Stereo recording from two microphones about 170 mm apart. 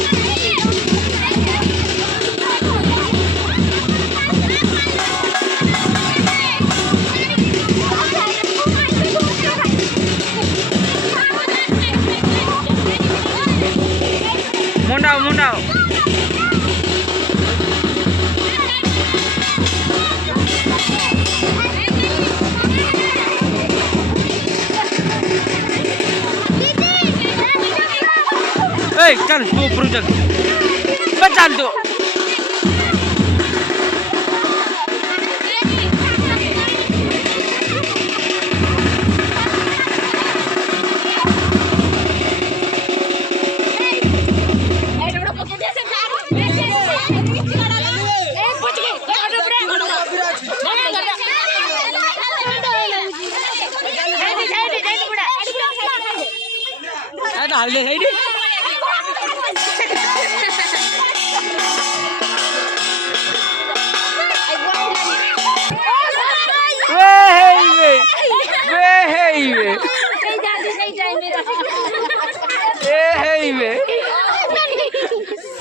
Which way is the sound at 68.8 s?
Centre (ahead or behind).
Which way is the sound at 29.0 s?
10° left (ahead or behind).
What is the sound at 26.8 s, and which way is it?
Music, 75° left (ahead or behind).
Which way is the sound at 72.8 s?
Centre (ahead or behind).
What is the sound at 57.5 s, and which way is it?
A woman's voice, 25° left (ahead or behind).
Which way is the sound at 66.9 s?
10° right (ahead or behind).